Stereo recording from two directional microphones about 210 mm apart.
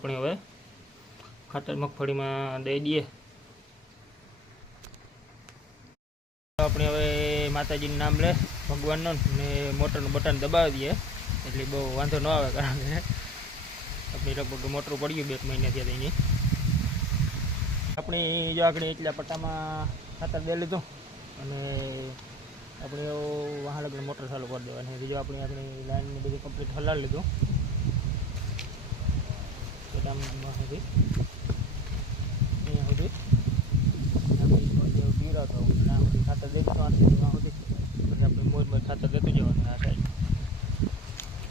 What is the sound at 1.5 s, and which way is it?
Speech, centre (ahead or behind).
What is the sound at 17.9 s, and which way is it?
Speech, 15° right (ahead or behind).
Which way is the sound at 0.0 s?
Centre (ahead or behind).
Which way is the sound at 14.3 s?
Centre (ahead or behind).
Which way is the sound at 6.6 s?
Centre (ahead or behind).